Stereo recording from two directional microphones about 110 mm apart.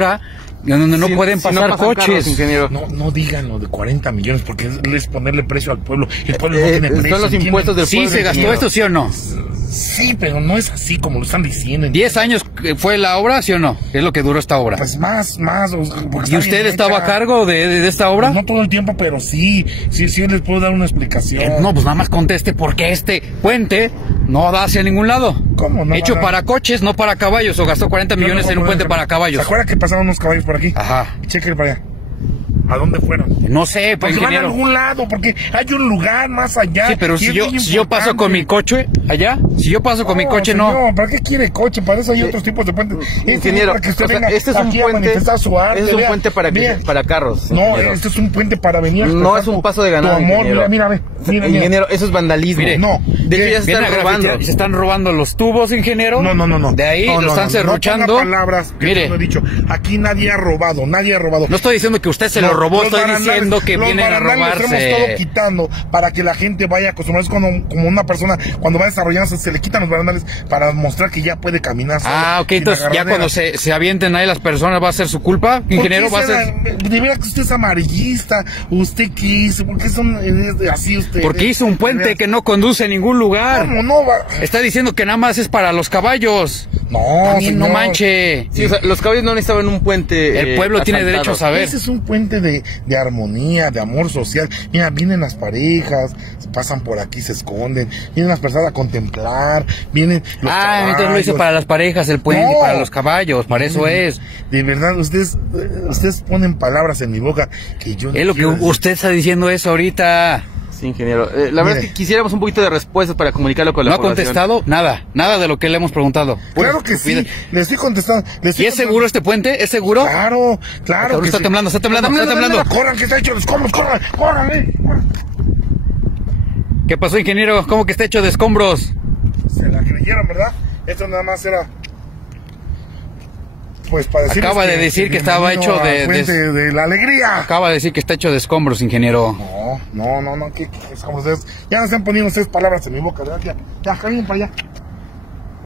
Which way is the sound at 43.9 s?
35° right (ahead or behind).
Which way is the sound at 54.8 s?
20° left (ahead or behind).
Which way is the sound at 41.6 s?
40° right (ahead or behind).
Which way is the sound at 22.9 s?
Centre (ahead or behind).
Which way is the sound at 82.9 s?
20° left (ahead or behind).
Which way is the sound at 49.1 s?
Centre (ahead or behind).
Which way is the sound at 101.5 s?
5° right (ahead or behind).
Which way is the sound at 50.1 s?
50° right (ahead or behind).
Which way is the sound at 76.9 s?
45° right (ahead or behind).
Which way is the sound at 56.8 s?
Centre (ahead or behind).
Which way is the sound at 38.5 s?
20° right (ahead or behind).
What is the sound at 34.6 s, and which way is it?
Speech, 40° right (ahead or behind).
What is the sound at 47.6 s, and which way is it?
Speech, 40° right (ahead or behind).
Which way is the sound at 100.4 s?
15° right (ahead or behind).